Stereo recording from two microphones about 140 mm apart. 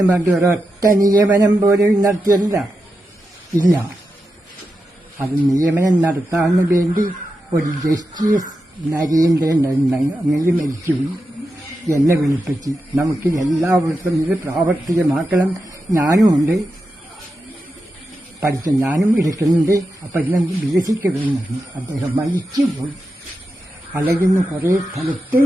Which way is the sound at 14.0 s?
15° right (ahead or behind).